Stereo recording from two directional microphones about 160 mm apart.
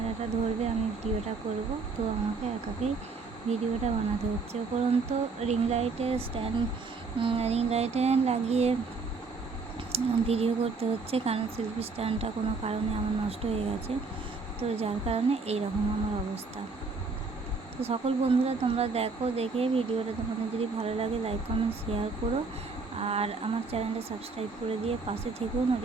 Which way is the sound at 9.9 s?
40° right (ahead or behind).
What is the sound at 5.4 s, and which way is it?
Speech, 45° right (ahead or behind).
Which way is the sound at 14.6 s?
40° right (ahead or behind).